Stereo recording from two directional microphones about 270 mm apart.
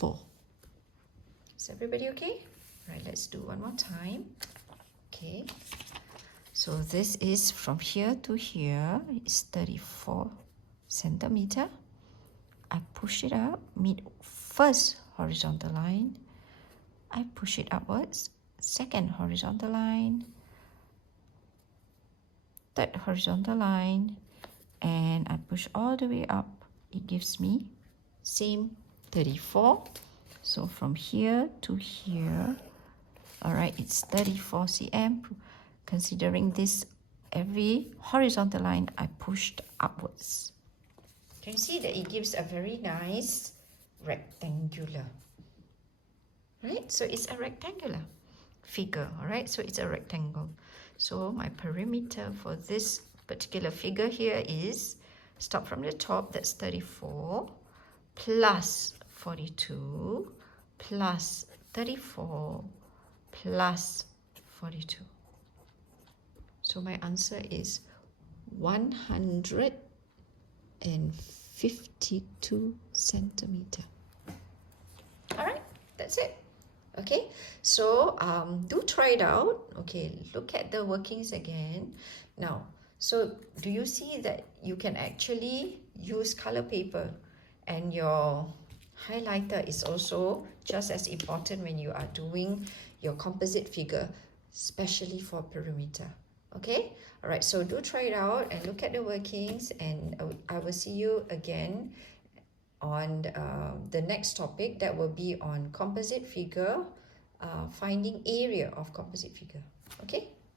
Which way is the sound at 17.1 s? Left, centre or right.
Centre.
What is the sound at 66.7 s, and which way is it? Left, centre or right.
A woman's voice, centre.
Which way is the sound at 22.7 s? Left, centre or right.
Centre.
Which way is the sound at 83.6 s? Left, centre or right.
Centre.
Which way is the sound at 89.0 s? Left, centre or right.
Centre.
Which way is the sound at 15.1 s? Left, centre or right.
Centre.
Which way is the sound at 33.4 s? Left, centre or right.
Centre.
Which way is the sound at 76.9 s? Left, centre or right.
Centre.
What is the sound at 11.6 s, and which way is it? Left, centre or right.
Speech, centre.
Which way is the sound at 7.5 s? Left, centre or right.
Centre.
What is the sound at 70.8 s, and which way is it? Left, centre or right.
A woman's voice, right.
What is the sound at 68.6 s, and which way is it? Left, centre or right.
A woman's voice, right.